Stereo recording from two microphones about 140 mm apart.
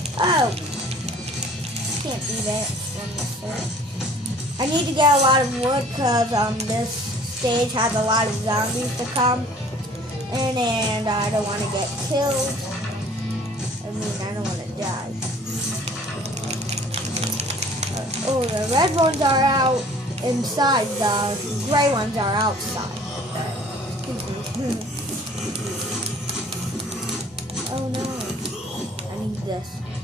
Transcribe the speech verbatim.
Oh! Can't do that on this stage. I need to get a lot of wood because um, this stage has a lot of zombies to come. And, and I don't want to get killed. I mean, I don't want to die. Uh, oh, the red ones are out inside. The gray ones are outside. Oh no. I need this.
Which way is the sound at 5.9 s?
30° right (ahead or behind).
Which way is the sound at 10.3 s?
30° right (ahead or behind).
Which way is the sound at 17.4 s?
50° right (ahead or behind).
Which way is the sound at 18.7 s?
30° right (ahead or behind).